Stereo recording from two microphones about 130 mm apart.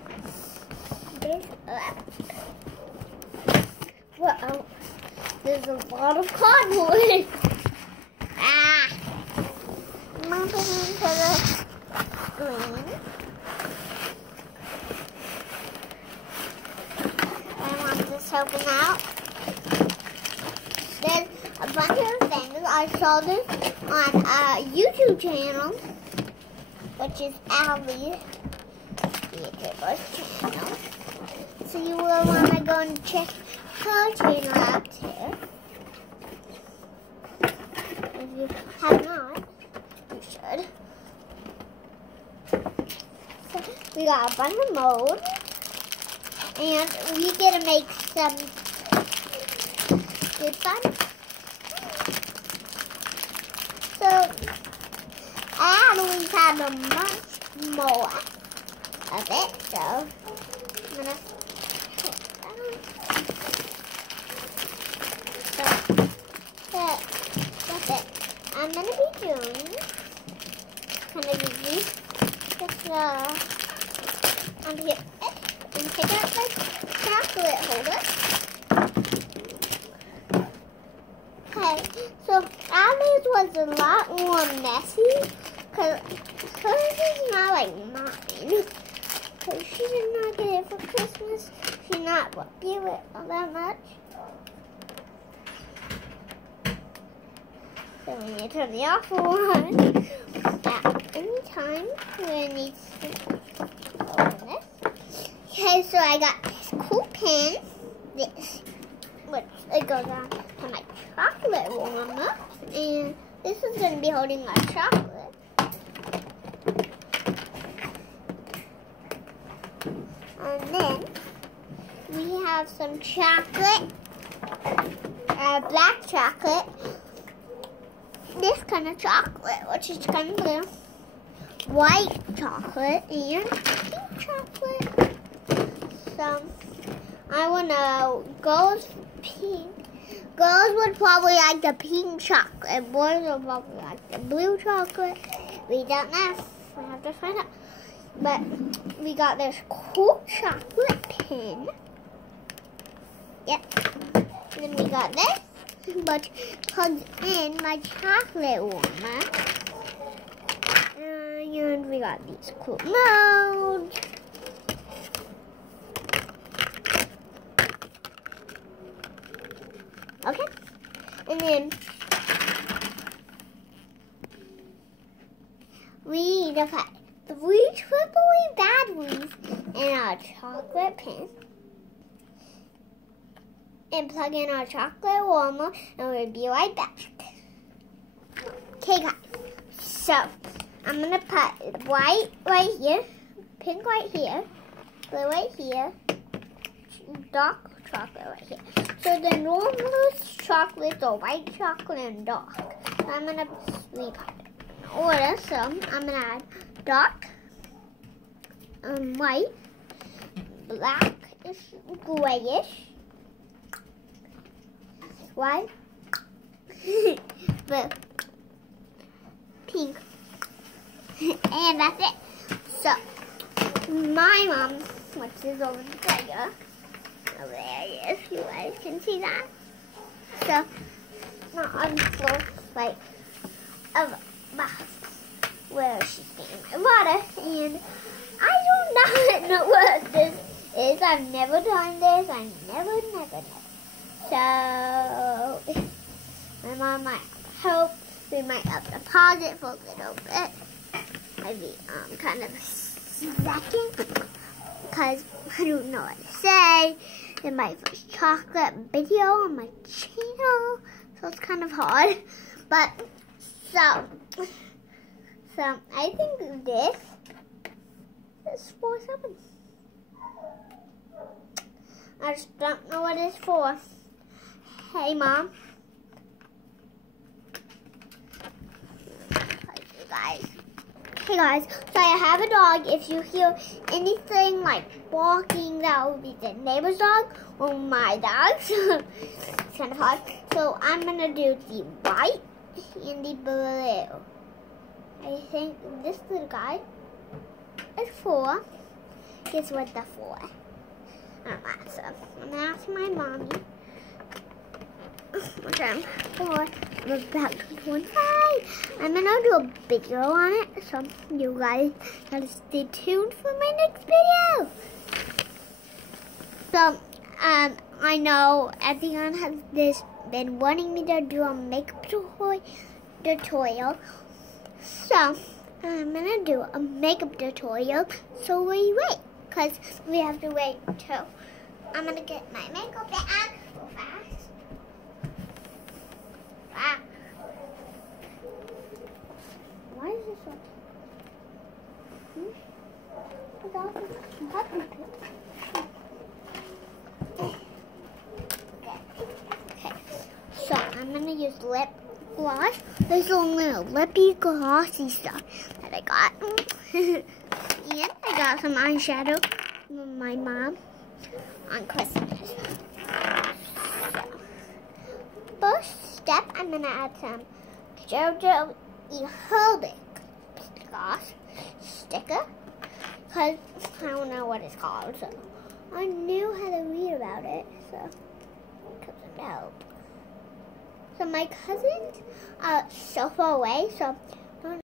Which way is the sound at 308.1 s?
10° right (ahead or behind).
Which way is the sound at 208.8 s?
20° right (ahead or behind).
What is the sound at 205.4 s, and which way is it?
A child's voice, 25° right (ahead or behind).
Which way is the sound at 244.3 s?
20° right (ahead or behind).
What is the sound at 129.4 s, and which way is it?
A child's voice, 25° right (ahead or behind).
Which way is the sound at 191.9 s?
20° right (ahead or behind).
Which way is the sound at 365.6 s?
20° right (ahead or behind).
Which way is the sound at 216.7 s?
25° right (ahead or behind).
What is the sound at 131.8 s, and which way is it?
A child's voice, 15° right (ahead or behind).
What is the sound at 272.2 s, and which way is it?
A child's voice, 20° right (ahead or behind).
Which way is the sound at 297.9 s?
25° right (ahead or behind).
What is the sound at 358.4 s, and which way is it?
A child's voice, 20° right (ahead or behind).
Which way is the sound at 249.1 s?
15° right (ahead or behind).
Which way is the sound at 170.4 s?
30° right (ahead or behind).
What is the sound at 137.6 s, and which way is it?
A child's voice, 20° right (ahead or behind).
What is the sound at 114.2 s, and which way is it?
A child's voice, 20° right (ahead or behind).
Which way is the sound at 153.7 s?
10° left (ahead or behind).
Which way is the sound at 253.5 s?
20° right (ahead or behind).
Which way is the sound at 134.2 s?
20° right (ahead or behind).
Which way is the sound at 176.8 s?
20° right (ahead or behind).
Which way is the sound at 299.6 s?
20° right (ahead or behind).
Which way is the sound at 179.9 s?
20° right (ahead or behind).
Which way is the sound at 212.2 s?
20° right (ahead or behind).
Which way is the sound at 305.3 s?
20° right (ahead or behind).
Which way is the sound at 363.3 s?
10° left (ahead or behind).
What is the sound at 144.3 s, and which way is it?
A child's voice, 15° right (ahead or behind).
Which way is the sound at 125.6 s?
20° right (ahead or behind).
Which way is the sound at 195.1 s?
20° right (ahead or behind).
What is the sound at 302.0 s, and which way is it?
Speech, 30° left (ahead or behind).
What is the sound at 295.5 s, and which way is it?
A woman's voice, 25° right (ahead or behind).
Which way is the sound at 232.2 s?
20° right (ahead or behind).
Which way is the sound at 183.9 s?
20° right (ahead or behind).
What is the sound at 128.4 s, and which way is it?
Speech, 15° right (ahead or behind).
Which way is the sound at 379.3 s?
20° right (ahead or behind).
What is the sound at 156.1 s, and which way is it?
A child's voice, 20° right (ahead or behind).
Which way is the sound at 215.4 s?
20° right (ahead or behind).